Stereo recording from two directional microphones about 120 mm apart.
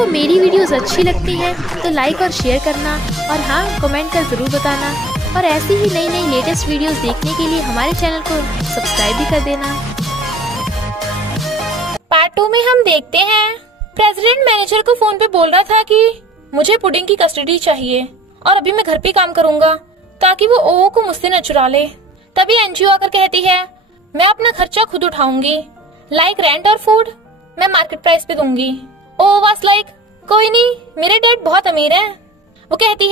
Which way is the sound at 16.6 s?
45° right (ahead or behind).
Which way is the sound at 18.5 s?
45° right (ahead or behind).